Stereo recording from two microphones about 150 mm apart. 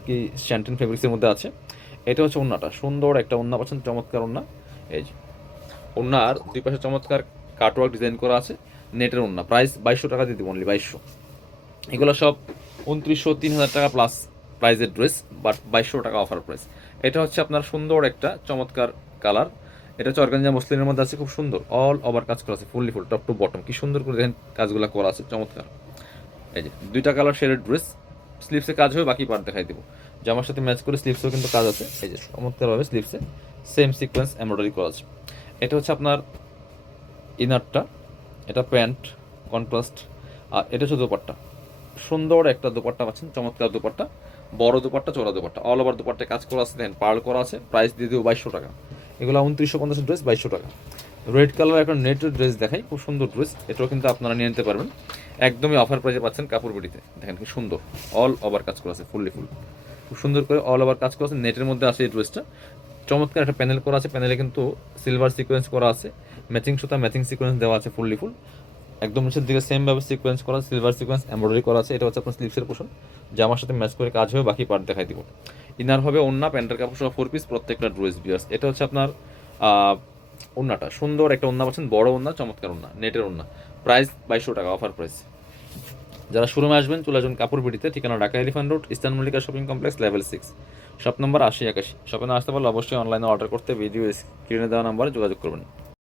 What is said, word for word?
কি শ্যান্টেন ফেব্রিক্সের মধ্যে আছে। এটা হচ্ছে ওড়নাটা, সুন্দর একটা ওড়না পাচ্ছেন, চমৎকার ওড়না। এই যে ওড়নার দুই পাশে চমৎকার কাটওয়ার্ক ডিজাইন করা আছে, নেটের ওড়না। প্রাইস বাইশশো টাকা দিয়ে দিব, অনলি বাইশশো। এগুলো সব উনত্রিশশো তিন হাজার টাকা প্লাস প্রাইজের ড্রেস, বাট বাইশশো টাকা অফার প্রাইস। এটা হচ্ছে আপনার সুন্দর একটা চমৎকার কালার। এটা হচ্ছে অর্গানজা মসলিনের মধ্যে আছে, খুব সুন্দর অল ওভার কাজ করা আছে, fully full top to bottom, কি সুন্দর করে দেখেন কাজগুলো করা আছে, চমৎকার। এই যে দুইটা কালার শেডের ড্রেস, স্লিভসে কাজ হবে, বাকি পার্ট দেখাই দেবো। জামার সাথে ম্যাচ করে স্লিভসেও কিন্তু কাজ আছে। এই যে চমৎকারভাবে স্লিভসে সেম সিকোয়েন্স এমব্রয়ডারি করা আছে। এটা হচ্ছে আপনার ইনারটা, এটা প্যান্ট কন্ট্রাস্ট, আর এটা হচ্ছে দোপাট্টা। সুন্দর একটা দোপাট্টা পাচ্ছেন, চমৎকার দোপাট্টা, বড় দোপাট্টা, চোরা দোপাট্টা, অল ওভার দোপাট্টা কাজ করা আছে, দেন পার্ল করা আছে। প্রাইস দিয়ে দেবো বাইশশো টাকা। এগুলো উনত্রিশশো পঞ্চাশের ড্রেস, বাইশশো টাকা। রেড কালার একটা নেটের ড্রেস দেখাই, খুব সুন্দর ড্রেস। এটাও কিন্তু আপনারা নিয়ে নিতে পারবেন, একদমই অফার প্রাইসে পাচ্ছেন কাপড় বিডিতে। দেখেন কি সুন্দর অল ওভার কাজ করা আছে, ফুললি ফুল, খুব সুন্দর করে অল ওভার কাজ করা আছে, নেটের মধ্যে আছে এই ড্রেসটা। চমৎকার একটা প্যানেল করা আছে, প্যানেলে কিন্তু সিলভার সিকোয়েন্স করা আছে, ম্যাচিং সুতা ম্যাচিং সিকোয়েন্স দেওয়া আছে, ফুললি ফুল একদম নিচের দিকে সেমভাবে সিকোয়েন্স করা, সিলভার সিকোয়েন্স এমব্রয়ডারি করা আছে। এটা হচ্ছে আপনার স্লিভসের পোর্শন, জামার সাথে ম্যাচ করে কাজ হবে, বাকি পার্ট দেখাই দিব। ইনার হবে ওড়না, প্যান্টের কাপড় সহ ফোর পিস, প্রত্যেকটা ড্রেস বিয়ার্স। এটা হচ্ছে আপনার ওড়নাটা, সুন্দর একটা ওড়না পাচ্ছেন, বড় ওড়না, চমৎকার ওড়না, নেটের ওড়না। প্রাইস বাইশশো টাকা অফার প্রাইস। যারা শোরুমে আসবেন চলে আসবেন কাপড় বিডিতে, ঠিকানা Dhaka elephant road, eastern Mallika shopping complex, level six, shop number আশি একাশি। শপে না আসতে পারলে অবশ্যই অনলাইনে অর্ডার করতে ভিডিও স্ক্রিনে দেওয়া নাম্বারে যোগাযোগ করবেন।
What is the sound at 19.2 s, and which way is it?
Speech, 10° left (ahead or behind).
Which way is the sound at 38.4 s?
10° left (ahead or behind).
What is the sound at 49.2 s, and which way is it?
A man's voice, 20° left (ahead or behind).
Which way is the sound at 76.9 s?
5° left (ahead or behind).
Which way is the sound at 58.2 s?
5° left (ahead or behind).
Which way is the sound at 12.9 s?
10° right (ahead or behind).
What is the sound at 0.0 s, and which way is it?
Speech, 10° left (ahead or behind).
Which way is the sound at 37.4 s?
10° left (ahead or behind).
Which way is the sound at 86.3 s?
10° left (ahead or behind).